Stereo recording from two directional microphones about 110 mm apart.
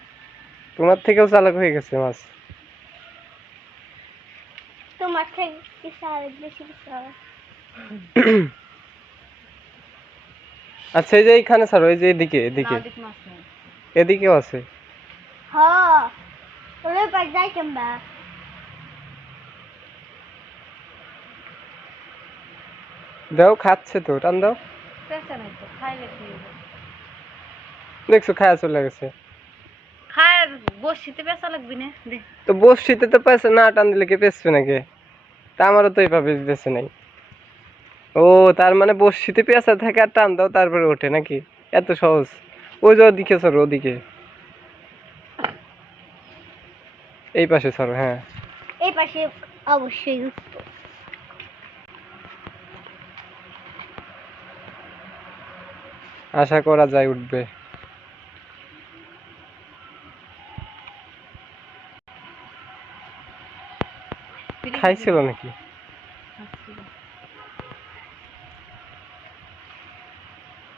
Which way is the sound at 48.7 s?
35° right (ahead or behind).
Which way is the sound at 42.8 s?
Centre (ahead or behind).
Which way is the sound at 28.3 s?
10° left (ahead or behind).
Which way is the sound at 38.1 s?
5° left (ahead or behind).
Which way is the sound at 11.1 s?
5° left (ahead or behind).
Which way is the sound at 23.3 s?
5° left (ahead or behind).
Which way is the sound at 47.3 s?
10° left (ahead or behind).